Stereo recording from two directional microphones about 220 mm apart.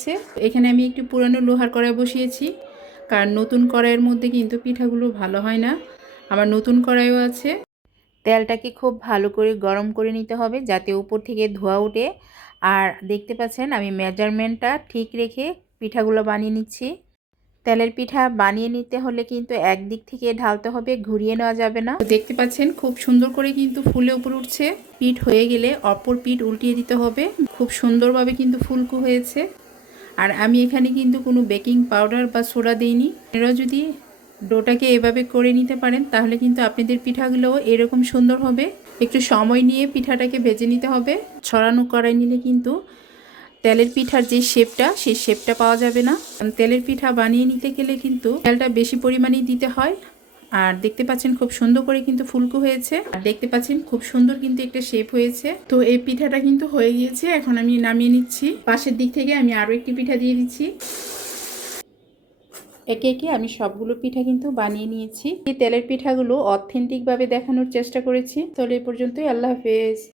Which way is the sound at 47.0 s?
45° right (ahead or behind).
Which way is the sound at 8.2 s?
10° right (ahead or behind).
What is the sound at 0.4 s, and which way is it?
A woman's voice, 55° right (ahead or behind).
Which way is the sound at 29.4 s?
50° right (ahead or behind).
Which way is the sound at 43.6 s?
50° right (ahead or behind).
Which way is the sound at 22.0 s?
40° right (ahead or behind).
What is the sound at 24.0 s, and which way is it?
A woman's voice, 40° right (ahead or behind).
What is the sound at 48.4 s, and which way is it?
A woman's voice, 50° right (ahead or behind).